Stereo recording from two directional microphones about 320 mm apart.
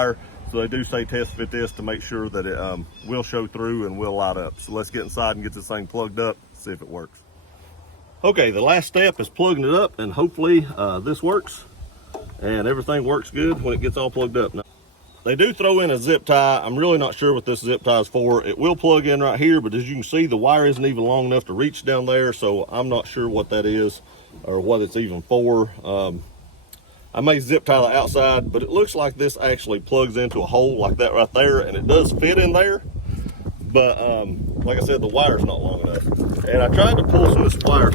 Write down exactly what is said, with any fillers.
So they do say test fit this to make sure that it um, will show through and will light up. So let's get inside and get this thing plugged up, see if it works. Okay, the last step is plugging it up, and hopefully uh, this works and everything works good when it gets all plugged up. Now, they do throw in a zip tie. I'm really not sure what this zip tie is for. It will plug in right here, but as you can see, the wire isn't even long enough to reach down there, so I'm not sure what that is or what it's even for. Um, I may zip tie the outside, but it looks like this actually plugs into a hole like that right there, and it does fit in there. But um, like I said, the wire's not long enough. And I tried to pull some of this wire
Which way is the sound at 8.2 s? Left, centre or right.
Right.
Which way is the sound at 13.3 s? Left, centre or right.
Centre.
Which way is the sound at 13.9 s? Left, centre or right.
Centre.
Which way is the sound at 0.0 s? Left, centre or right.
Centre.